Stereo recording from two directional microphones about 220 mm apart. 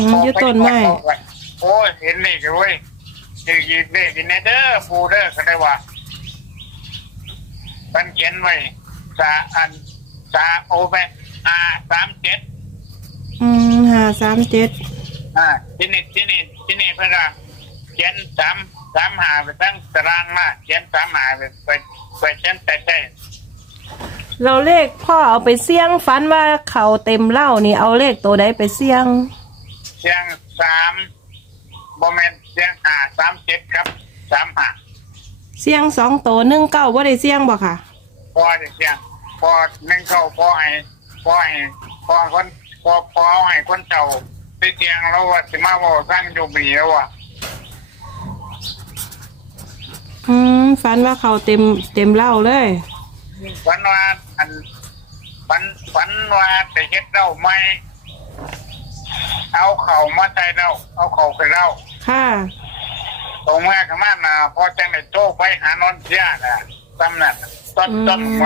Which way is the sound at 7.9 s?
45° left (ahead or behind).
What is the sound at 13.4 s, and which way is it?
Speech, 40° right (ahead or behind).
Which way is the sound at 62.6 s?
45° left (ahead or behind).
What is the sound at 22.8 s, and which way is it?
Bird, 45° left (ahead or behind).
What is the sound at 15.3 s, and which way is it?
A man's voice, 45° left (ahead or behind).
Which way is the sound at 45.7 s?
45° left (ahead or behind).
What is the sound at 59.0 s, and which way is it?
Speech, 45° left (ahead or behind).